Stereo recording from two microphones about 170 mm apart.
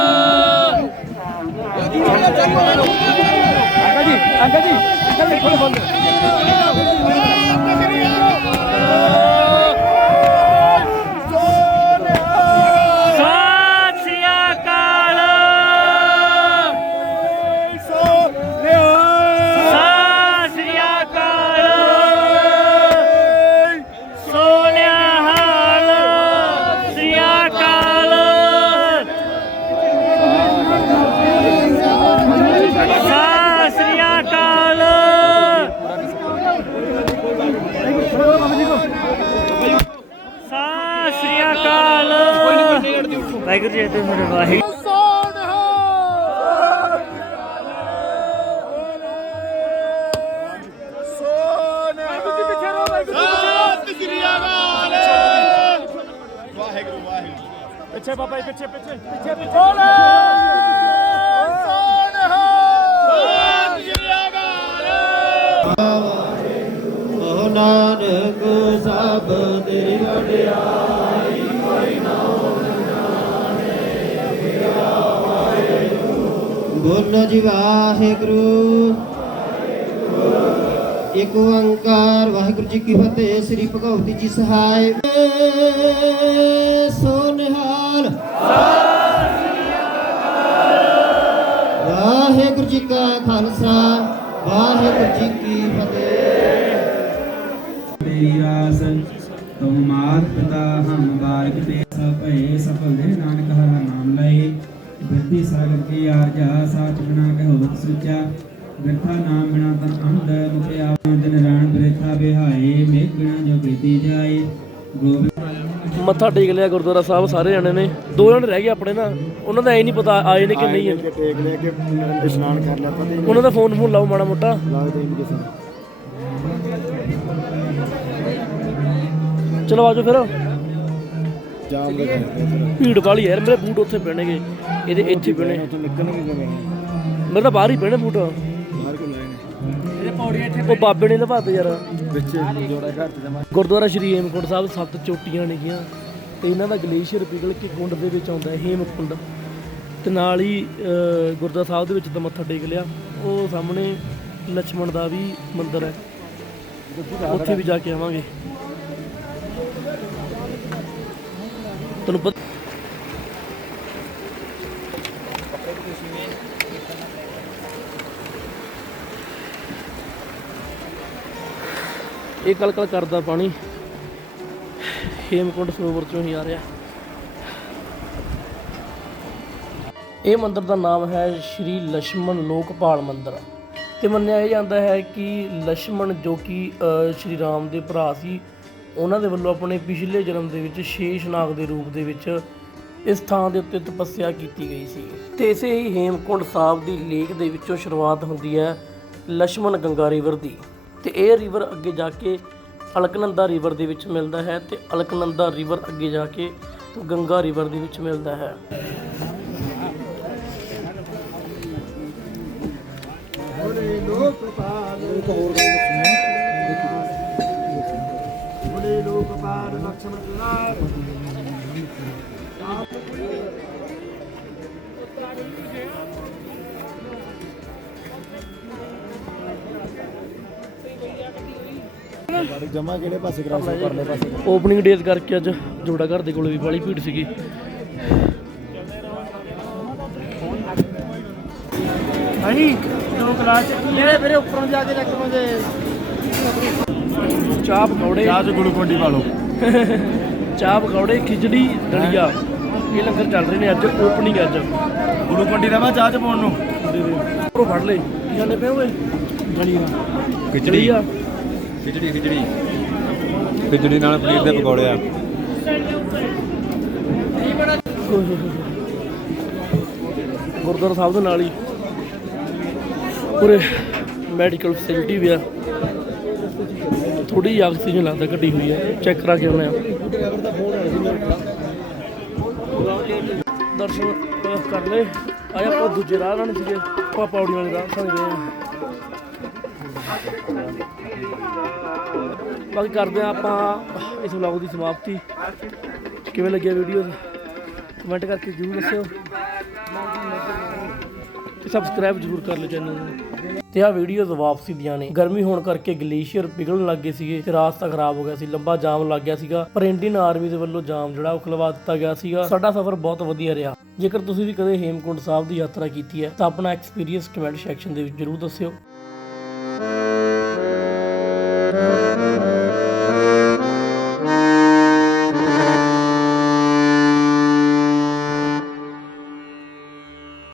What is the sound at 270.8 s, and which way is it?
Speech, 15° right (ahead or behind).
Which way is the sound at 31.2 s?
70° left (ahead or behind).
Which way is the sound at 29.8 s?
60° left (ahead or behind).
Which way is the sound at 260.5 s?
50° right (ahead or behind).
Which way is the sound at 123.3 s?
Centre (ahead or behind).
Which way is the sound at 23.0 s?
90° left.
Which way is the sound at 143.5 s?
15° right (ahead or behind).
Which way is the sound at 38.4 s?
80° left.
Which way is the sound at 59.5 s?
10° left (ahead or behind).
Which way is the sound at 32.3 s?
65° left (ahead or behind).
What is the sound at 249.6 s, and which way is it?
Speech, centre (ahead or behind).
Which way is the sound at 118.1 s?
Centre (ahead or behind).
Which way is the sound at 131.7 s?
80° right.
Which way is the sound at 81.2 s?
50° right (ahead or behind).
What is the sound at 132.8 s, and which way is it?
Speech, 5° left (ahead or behind).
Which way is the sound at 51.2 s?
10° right (ahead or behind).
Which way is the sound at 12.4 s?
30° left (ahead or behind).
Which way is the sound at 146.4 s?
20° left (ahead or behind).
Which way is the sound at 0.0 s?
20° left (ahead or behind).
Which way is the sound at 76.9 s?
50° right (ahead or behind).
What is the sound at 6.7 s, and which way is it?
Music, 65° left (ahead or behind).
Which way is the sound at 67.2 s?
45° right (ahead or behind).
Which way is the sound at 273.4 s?
10° right (ahead or behind).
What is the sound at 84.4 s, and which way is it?
Music, 50° right (ahead or behind).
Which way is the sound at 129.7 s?
5° right (ahead or behind).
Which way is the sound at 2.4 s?
70° left (ahead or behind).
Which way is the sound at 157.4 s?
10° left (ahead or behind).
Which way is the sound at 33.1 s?
15° left (ahead or behind).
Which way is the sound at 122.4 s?
45° right (ahead or behind).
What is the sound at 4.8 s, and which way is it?
Speech, 60° left (ahead or behind).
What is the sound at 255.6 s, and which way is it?
Speech, centre (ahead or behind).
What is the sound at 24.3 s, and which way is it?
Music, 10° left (ahead or behind).